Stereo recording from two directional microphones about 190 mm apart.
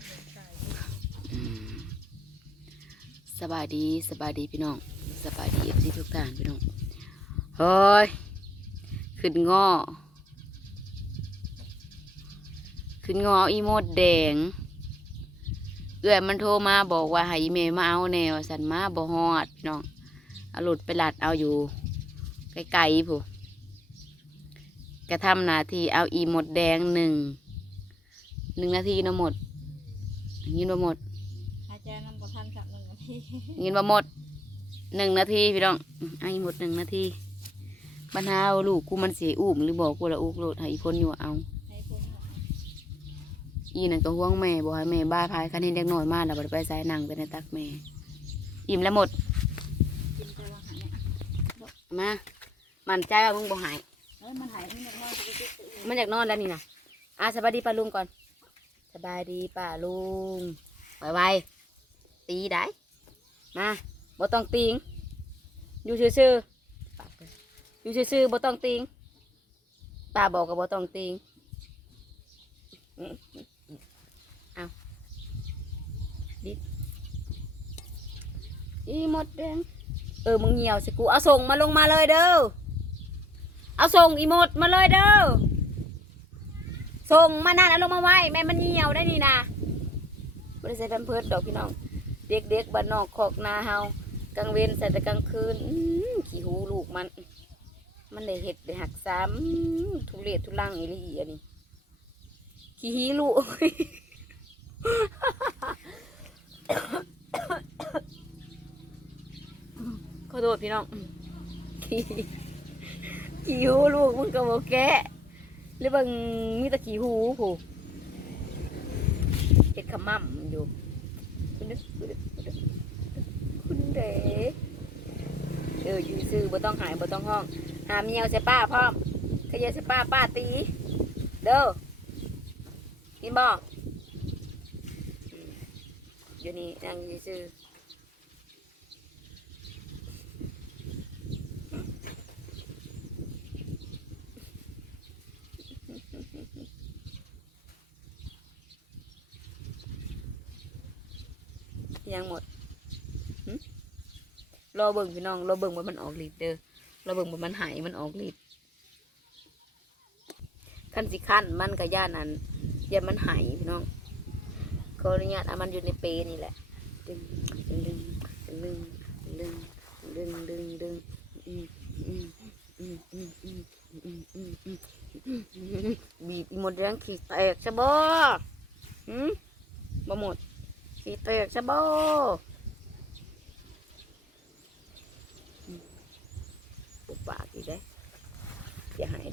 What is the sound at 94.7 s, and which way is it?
Speech, 10° right (ahead or behind).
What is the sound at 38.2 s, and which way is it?
Speech, 5° left (ahead or behind).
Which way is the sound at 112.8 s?
10° right (ahead or behind).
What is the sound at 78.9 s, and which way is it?
A woman's voice, 10° right (ahead or behind).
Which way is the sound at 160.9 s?
10° right (ahead or behind).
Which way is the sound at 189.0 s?
5° right (ahead or behind).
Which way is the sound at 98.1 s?
10° right (ahead or behind).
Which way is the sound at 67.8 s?
5° right (ahead or behind).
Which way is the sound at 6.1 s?
Centre (ahead or behind).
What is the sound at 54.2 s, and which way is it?
Speech, 20° left (ahead or behind).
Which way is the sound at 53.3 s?
20° left (ahead or behind).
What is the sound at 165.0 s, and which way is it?
Speech, 5° right (ahead or behind).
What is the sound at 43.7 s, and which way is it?
Speech, 20° left (ahead or behind).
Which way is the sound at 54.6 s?
40° left (ahead or behind).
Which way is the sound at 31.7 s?
75° right (ahead or behind).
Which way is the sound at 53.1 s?
10° left (ahead or behind).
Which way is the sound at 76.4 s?
5° right (ahead or behind).